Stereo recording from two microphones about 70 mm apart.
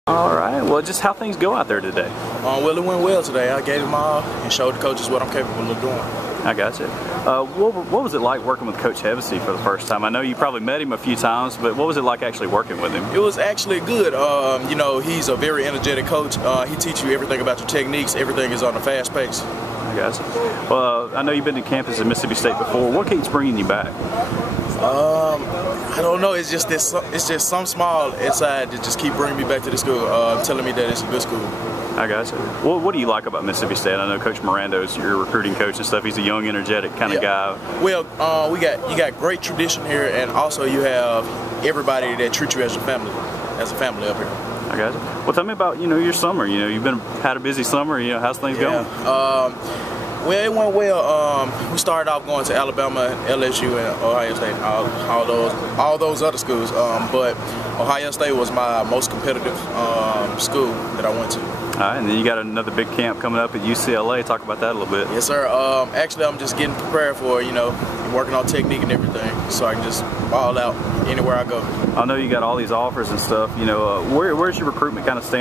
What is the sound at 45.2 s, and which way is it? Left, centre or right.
Speech, left.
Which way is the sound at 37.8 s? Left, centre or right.
Centre.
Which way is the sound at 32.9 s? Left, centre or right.
Left.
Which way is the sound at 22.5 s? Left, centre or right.
Left.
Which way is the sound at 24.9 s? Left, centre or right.
Centre.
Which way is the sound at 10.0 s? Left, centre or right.
Centre.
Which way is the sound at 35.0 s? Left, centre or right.
Centre.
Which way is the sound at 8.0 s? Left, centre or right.
Left.